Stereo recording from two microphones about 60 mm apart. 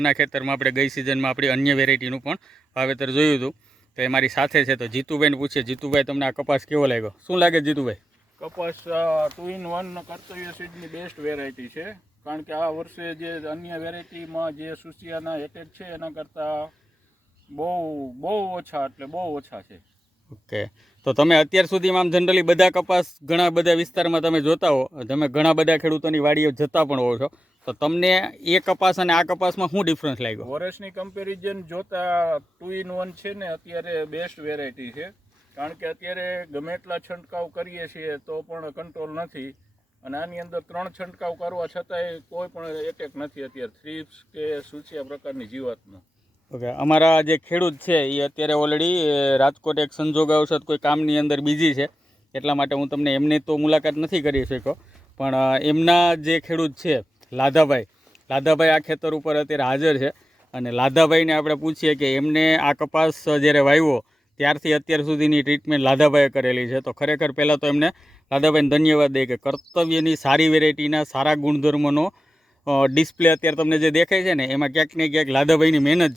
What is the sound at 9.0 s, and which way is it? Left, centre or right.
Speech, centre.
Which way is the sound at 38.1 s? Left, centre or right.
Right.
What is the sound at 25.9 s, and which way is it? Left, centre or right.
Speech, right.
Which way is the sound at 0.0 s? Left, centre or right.
Centre.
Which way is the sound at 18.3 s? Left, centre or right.
Right.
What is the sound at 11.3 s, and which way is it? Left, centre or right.
Speech, right.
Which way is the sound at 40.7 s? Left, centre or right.
Centre.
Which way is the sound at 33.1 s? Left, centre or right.
Right.